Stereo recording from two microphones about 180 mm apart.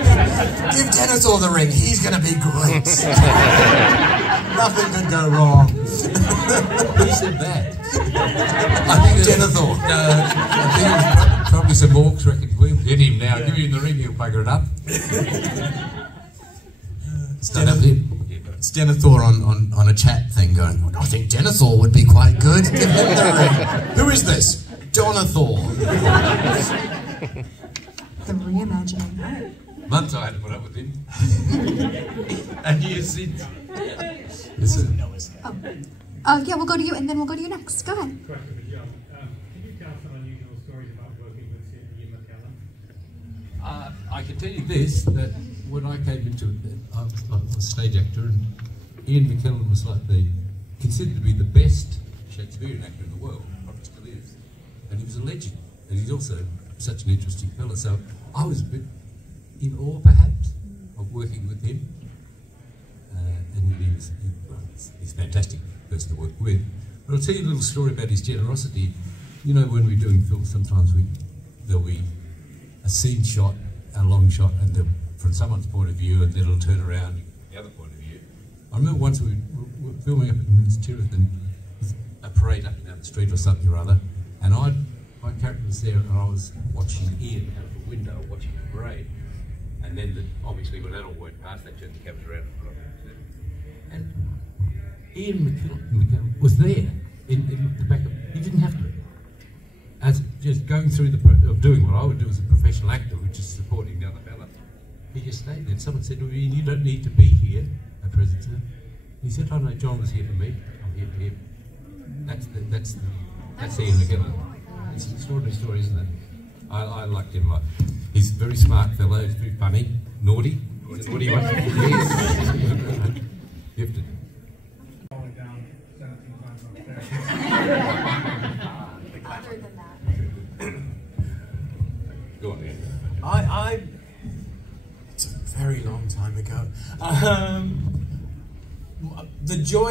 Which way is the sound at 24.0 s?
25° left (ahead or behind).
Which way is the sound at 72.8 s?
20° left (ahead or behind).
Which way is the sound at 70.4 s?
20° left (ahead or behind).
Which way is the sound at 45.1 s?
20° left (ahead or behind).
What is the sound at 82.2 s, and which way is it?
Speech, 20° left (ahead or behind).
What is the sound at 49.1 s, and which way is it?
A man's voice, 20° left (ahead or behind).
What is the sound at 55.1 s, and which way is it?
A man's voice, 25° left (ahead or behind).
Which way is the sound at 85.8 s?
20° left (ahead or behind).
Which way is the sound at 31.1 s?
20° left (ahead or behind).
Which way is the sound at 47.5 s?
25° left (ahead or behind).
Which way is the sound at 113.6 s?
20° left (ahead or behind).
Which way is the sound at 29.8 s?
20° left (ahead or behind).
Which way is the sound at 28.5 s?
20° left (ahead or behind).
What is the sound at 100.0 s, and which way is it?
A man's voice, 25° left (ahead or behind).